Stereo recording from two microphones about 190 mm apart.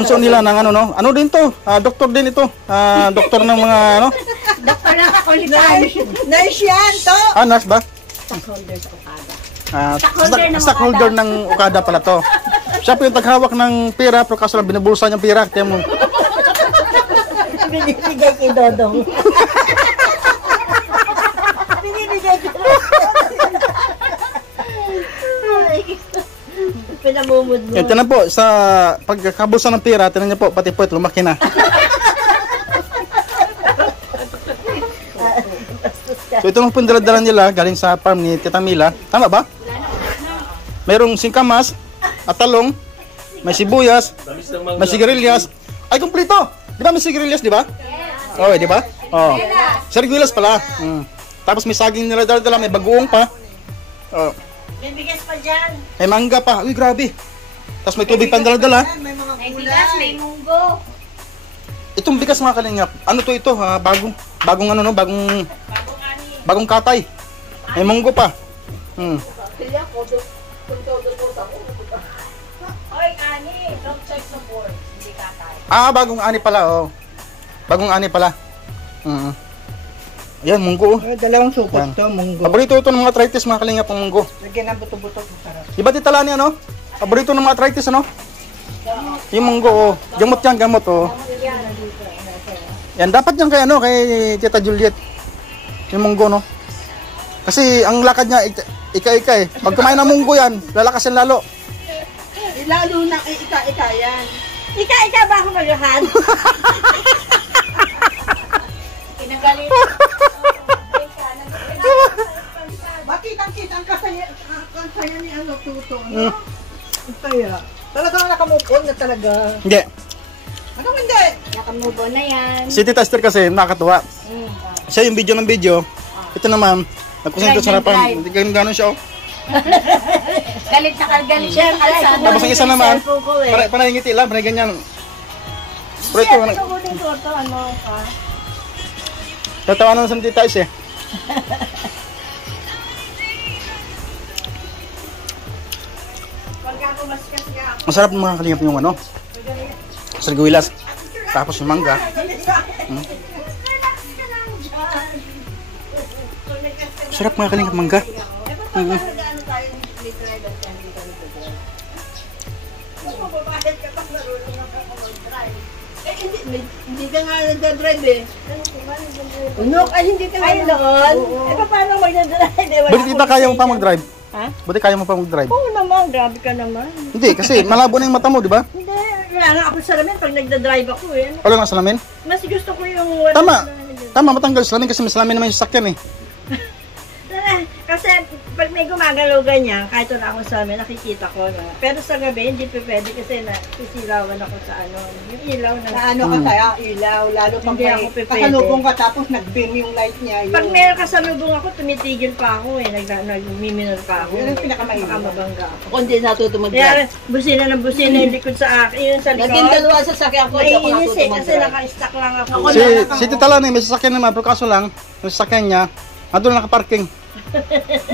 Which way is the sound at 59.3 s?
55° right (ahead or behind).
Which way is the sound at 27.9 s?
5° right (ahead or behind).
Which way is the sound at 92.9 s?
15° right (ahead or behind).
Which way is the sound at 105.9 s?
20° right (ahead or behind).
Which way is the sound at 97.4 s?
20° right (ahead or behind).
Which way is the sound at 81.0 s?
40° right (ahead or behind).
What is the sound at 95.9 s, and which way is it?
Speech, 25° right (ahead or behind).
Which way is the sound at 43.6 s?
5° right (ahead or behind).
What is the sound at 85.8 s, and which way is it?
A man's voice, 10° right (ahead or behind).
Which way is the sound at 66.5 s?
5° right (ahead or behind).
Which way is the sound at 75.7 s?
10° right (ahead or behind).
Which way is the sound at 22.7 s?
5° right (ahead or behind).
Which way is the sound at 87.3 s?
10° right (ahead or behind).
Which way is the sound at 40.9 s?
10° right (ahead or behind).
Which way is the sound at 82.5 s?
Centre (ahead or behind).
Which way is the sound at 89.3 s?
10° right (ahead or behind).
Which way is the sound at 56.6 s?
Centre (ahead or behind).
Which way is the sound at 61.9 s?
5° right (ahead or behind).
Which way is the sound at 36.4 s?
15° right (ahead or behind).